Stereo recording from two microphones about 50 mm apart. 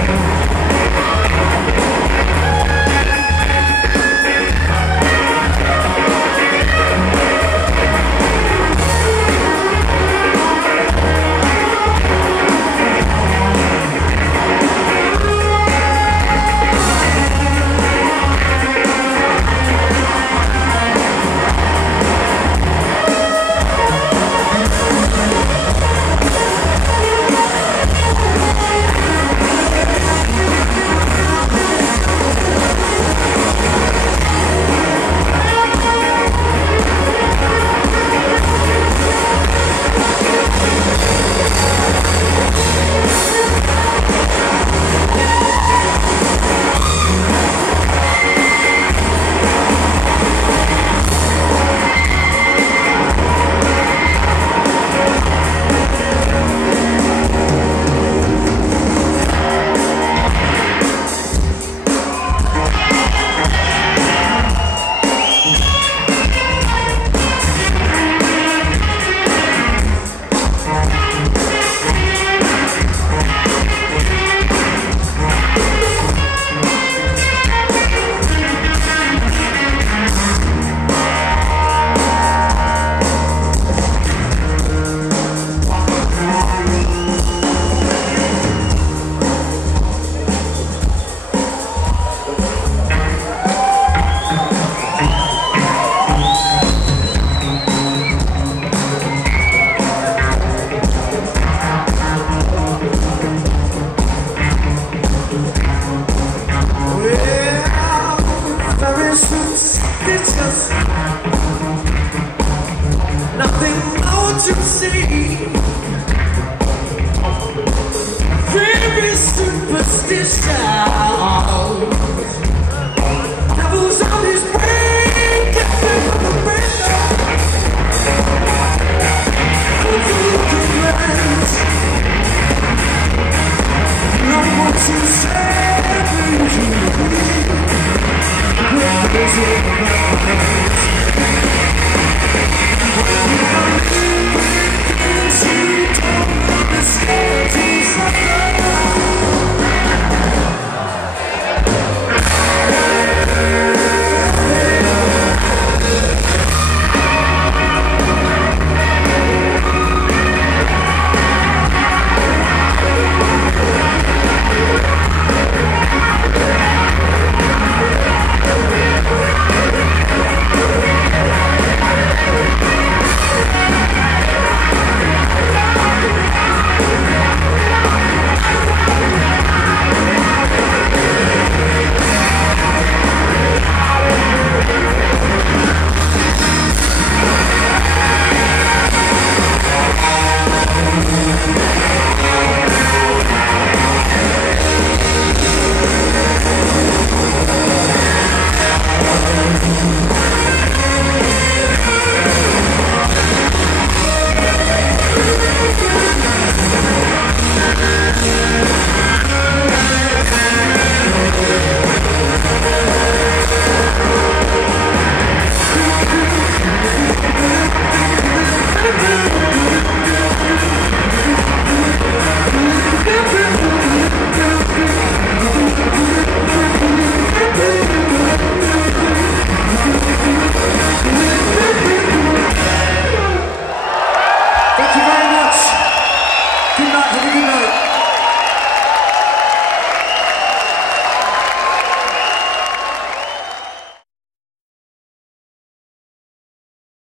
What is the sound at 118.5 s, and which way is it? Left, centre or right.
Music, right.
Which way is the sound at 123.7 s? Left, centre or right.
Right.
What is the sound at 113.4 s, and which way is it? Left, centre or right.
Music, right.